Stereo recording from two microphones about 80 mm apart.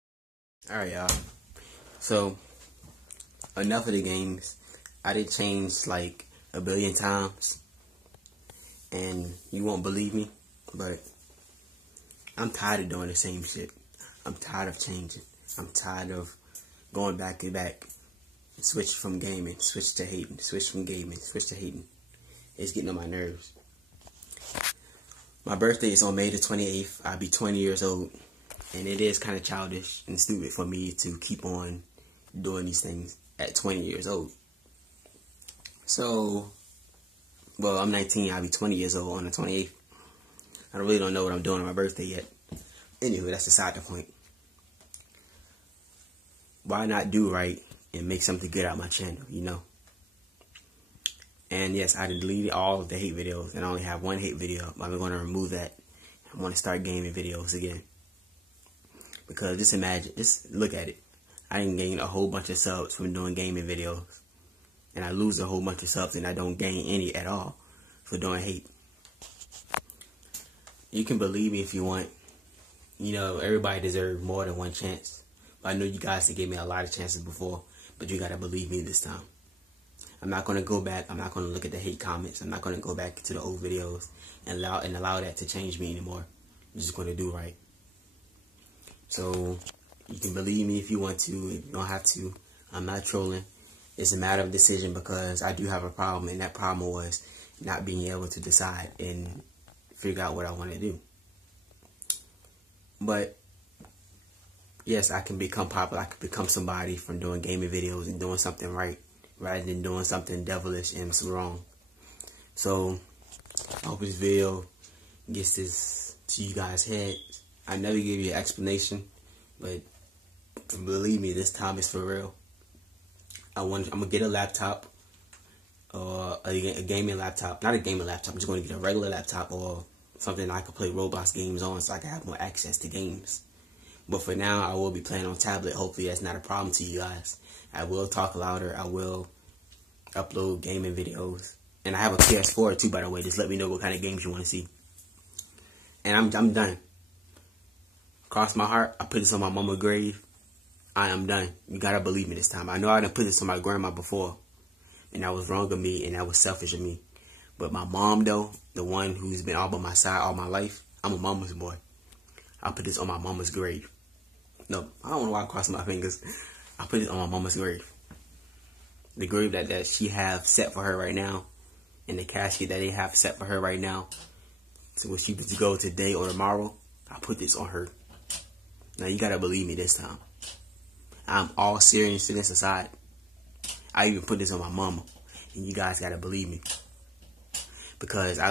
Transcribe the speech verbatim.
Alright, y'all. So, enough of the games. I did change like a billion times. And you won't believe me, but I'm tired of doing the same shit. I'm tired of changing. I'm tired of going back and back. Switch from gaming, switch to hating, switch from gaming, switch to hating. It's getting on my nerves. My birthday is on May the twenty-eighth. I'll be twenty years old. And it is kind of childish and stupid for me to keep on doing these things at twenty years old. So, well, I'm nineteen. I'll be twenty years old on the twenty-eighth. I really don't know what I'm doing on my birthday yet. Anyway, that's beside the point. Why not do right and make something good out of my channel, you know? And yes, I deleted all of the hate videos and I only have one hate video. I'm going to remove that. I want to start gaming videos again. Because just imagine, just look at it. I didn't gain a whole bunch of subs from doing gaming videos. And I lose a whole bunch of subs and I don't gain any at all for doing hate. You can believe me if you want. You know, everybody deserves more than one chance. But I know you guys have given me a lot of chances before. But you gotta believe me this time. I'm not gonna go back. I'm not gonna look at the hate comments. I'm not gonna go back to the old videos and allow and allow that to change me anymore. I'm just gonna do right. So you can believe me if you want to. You don't have to. I'm not trolling. It's a matter of decision because I do have a problem, and that problem was not being able to decide and figure out what I want to do. But yes, I can become popular. I can become somebody from doing gaming videos and doing something right rather than doing something devilish and wrong. So I hope this video gets this to you guys' heads. I never give you an explanation, but believe me, this time is for real. I want. I'm gonna get a laptop, or a, a gaming laptop. Not a gaming laptop. I'm just gonna get a regular laptop or something I can play Roblox games on, so I can have more access to games. But for now, I will be playing on tablet. Hopefully, that's not a problem to you guys. I will talk louder. I will upload gaming videos, and I have a P S four too. By the way, just let me know what kind of games you want to see. And I'm I'm done. Cross my heart. I put this on my mama's grave. I am done. You gotta believe me this time. I know I done put this on my grandma before, and that was wrong of me, and that was selfish of me. But my mom, though, the one who's been all by my side all my life, I'm a mama's boy. I put this on my mama's grave. No, I don't know why I crossed my fingers. I put it on my mama's grave. The grave that, that she have set for her right now, and the casket that they have set for her right now. So when she was to go today or tomorrow, I put this on her. Now you gotta believe me this time. I'm all seriousness aside. I even put this on my mama. And you guys gotta believe me. Because I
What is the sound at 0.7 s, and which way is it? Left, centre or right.
Speech, right.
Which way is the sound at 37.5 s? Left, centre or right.
Right.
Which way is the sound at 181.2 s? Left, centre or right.
Right.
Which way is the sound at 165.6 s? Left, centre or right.
Right.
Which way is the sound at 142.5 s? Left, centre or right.
Right.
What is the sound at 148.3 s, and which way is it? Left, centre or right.
Speech, right.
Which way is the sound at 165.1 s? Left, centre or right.
Right.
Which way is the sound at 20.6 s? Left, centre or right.
Right.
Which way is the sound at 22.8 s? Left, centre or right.
Right.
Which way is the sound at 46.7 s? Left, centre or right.
Right.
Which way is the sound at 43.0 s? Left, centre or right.
Right.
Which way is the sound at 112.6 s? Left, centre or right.
Right.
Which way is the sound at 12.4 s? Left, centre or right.
Right.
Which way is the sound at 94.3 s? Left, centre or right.
Right.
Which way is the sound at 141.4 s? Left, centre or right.
Right.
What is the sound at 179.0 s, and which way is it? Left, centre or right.
Speech, right.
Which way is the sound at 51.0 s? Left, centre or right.
Right.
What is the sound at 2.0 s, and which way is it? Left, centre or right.
Speech, right.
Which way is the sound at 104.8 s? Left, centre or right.
Right.